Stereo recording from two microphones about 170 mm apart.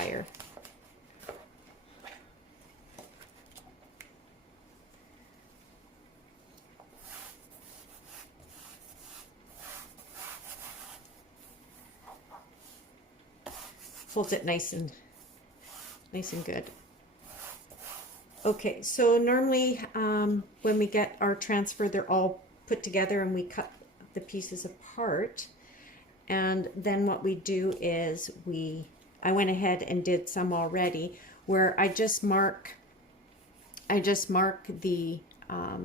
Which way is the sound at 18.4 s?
45° left (ahead or behind).